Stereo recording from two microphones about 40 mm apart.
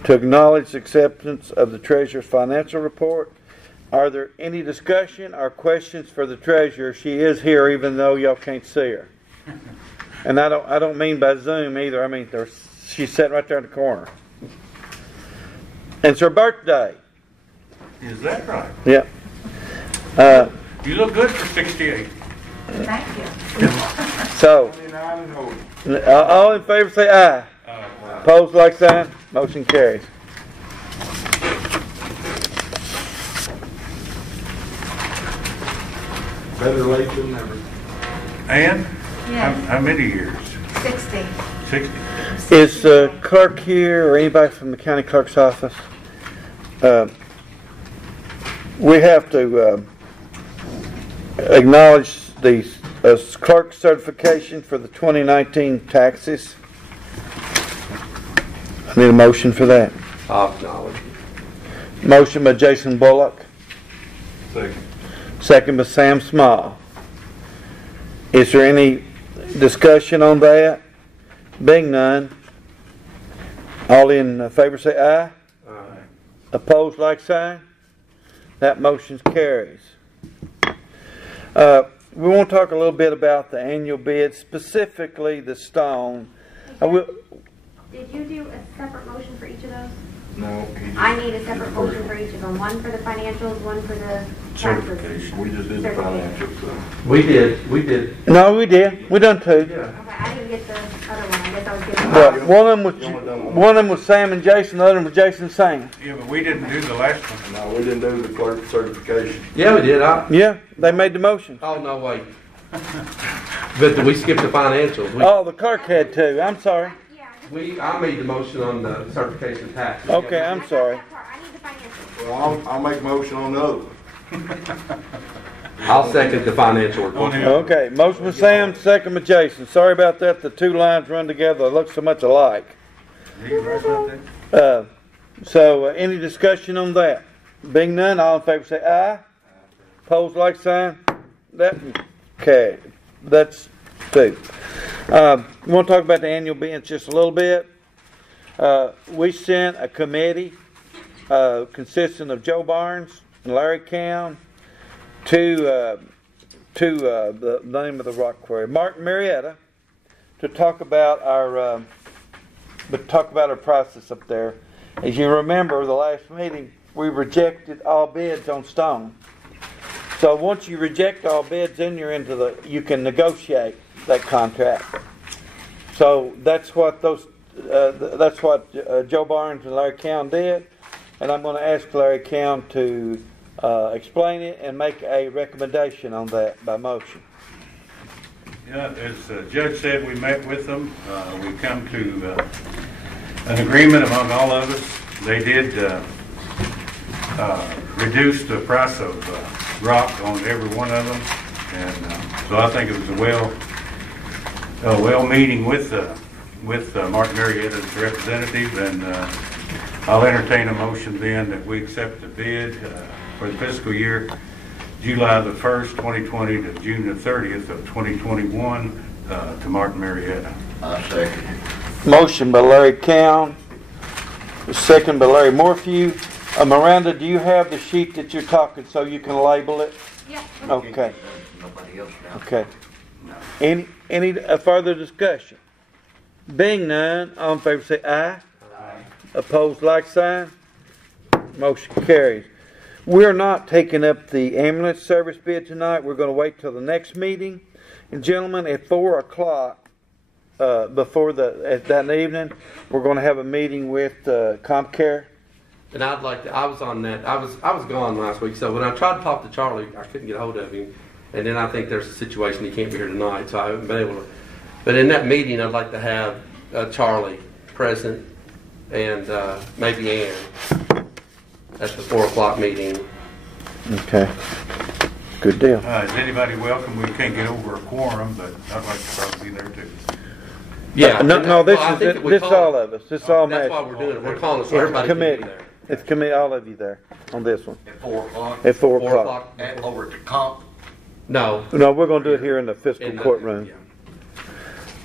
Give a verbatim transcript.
to acknowledge the acceptance of the Treasurer's financial report. Are there any discussion or questions for the Treasurer? She is here even though y'all can't see her. And I don't I don't mean by Zoom either. I mean there's, she's sitting right there in the corner. And it's her birthday. Is that right? Yeah. Uh, you look good for sixty-eight. Thank you. So, uh, all in favor say aye. Aye. Opposed like sign. Motion carries. Better late than never. And? Yes. How, how many years? Sixty. Sixty. Is the uh, clerk here or anybody from the county clerk's office? Uh, we have to uh, acknowledge the uh, clerk certification for the twenty nineteen taxes. I need a motion for that. I'll acknowledge it. Motion by Jason Bullock. Second. Second by Sam Small. Is there any discussion on that? Being none, all in favor say aye. Aye. Opposed like sign. That motion carries. Uh, we want to talk a little bit about the annual bid, specifically the stone. I will, Did you do a separate motion for each of those? No. I need a separate motion for each of them. One for the financials, one for the certification. We just did the financials. So. We did. We did. No, we did. We done two. Yeah. Okay, I didn't get the other one. I guess I was getting. Well, one of them was one of them was Sam and Jason. The other one was Jason and Sam. Yeah, but we didn't do the last one. No, we didn't do the clerk certification. Yeah, we did. I, yeah, they made the motion. Oh no, wait. But we skipped the financials. We, oh, the clerk had two. I'm sorry. We, I made the motion on the certification of tax. Okay, yeah. I'm sorry. I need the financials. Well, I'll, I'll make a motion on the other one. I'll second the financial report. Okay, motion with Sam, second with Jason. Sorry about that. The two lines run together. They look so much alike. Uh, so, uh, any discussion on that? Being none, all in favor say aye. Opposed like sign. That okay. That's two. Uh, we want to talk about the annual bids just a little bit. Uh, we sent a committee uh, consisting of Joe Barnes and Larry Cowan to uh, to uh, the name of the rock quarry, Martin Marietta, to talk about our uh, but talk about our process up there. As you remember, the last meeting we rejected all bids on stone. So once you reject all bids, then you're into the you can negotiate that contract. So that's what those uh, that's what uh, Joe Barnes and Larry Cowan did, and I'm going to ask Larry Cowan to uh, explain it and make a recommendation on that by motion. Yeah, as the judge said, we met with them. Uh, we come to uh, an agreement among all of us. They did uh, uh, reduce the price of uh, rock on every one of them, and uh, so I think it was a well. Uh, well meeting with uh, with uh, Martin Marietta's representative, and uh, I'll entertain a motion then that we accept the bid uh, for the fiscal year July the first, twenty twenty to June the thirtieth of twenty twenty-one uh, to Martin Marietta. I second it. Motion by Larry Cowan, second by Larry Morphew. Uh, Miranda, do you have the sheet that you're talking so you can label it? Yeah. Okay. Nobody else now. Okay. No. Any any uh, further discussion? Being none, all in favor say aye. Aye. Opposed like sign. Motion carries. We're not taking up the ambulance service bid tonight. We're going to wait till the next meeting. And gentlemen, at four o'clock uh, before the at that evening, we're going to have a meeting with uh, CompCare. And I'd like to. I was on that. I was I was gone last week. So when I tried to talk to Charlie, I couldn't get a hold of him. And then I think there's a situation he can't be here tonight, so I haven't been able to. But in that meeting, I'd like to have uh, Charlie present and uh, maybe Ann at the four o'clock meeting. Okay. Good deal. Uh, is anybody welcome? We can't get over a quorum, but I'd like to probably be there too. Yeah. Uh, no, no, this well, is it, this all of us. This oh, all That's why we're doing it. We're calling it so everybody can be there. It's committee, all of you there on this one. At four o'clock. At four, four o'clock. At, over at the comp. No. No, we're going to do it here in the fiscal in the, courtroom. Yeah.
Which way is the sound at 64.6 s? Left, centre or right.
Centre.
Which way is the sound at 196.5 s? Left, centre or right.
Right.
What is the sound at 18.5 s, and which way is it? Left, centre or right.
A man's voice, centre.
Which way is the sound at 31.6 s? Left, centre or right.
Centre.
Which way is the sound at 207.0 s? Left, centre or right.
Centre.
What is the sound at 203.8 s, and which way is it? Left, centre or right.
Pigeon, right.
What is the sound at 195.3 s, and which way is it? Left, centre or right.
A man's voice, right.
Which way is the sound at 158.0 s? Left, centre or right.
Centre.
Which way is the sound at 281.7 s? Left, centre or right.
Centre.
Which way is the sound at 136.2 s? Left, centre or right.
Centre.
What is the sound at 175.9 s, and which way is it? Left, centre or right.
A man's voice, right.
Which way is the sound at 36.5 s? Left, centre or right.
Centre.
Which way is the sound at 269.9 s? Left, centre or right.
Centre.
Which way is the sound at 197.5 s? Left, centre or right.
Right.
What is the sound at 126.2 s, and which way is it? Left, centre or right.
A man's voice, centre.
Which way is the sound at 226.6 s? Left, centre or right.
Centre.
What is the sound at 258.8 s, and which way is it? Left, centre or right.
Speech, left.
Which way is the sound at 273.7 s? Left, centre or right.
Centre.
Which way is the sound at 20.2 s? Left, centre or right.
Centre.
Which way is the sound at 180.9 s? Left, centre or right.
Right.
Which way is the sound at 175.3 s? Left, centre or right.
Right.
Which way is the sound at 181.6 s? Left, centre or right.
Centre.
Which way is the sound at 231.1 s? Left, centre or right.
Right.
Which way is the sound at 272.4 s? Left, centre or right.
Centre.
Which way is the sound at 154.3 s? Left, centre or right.
Centre.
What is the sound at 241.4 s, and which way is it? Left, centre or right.
Chopping, centre.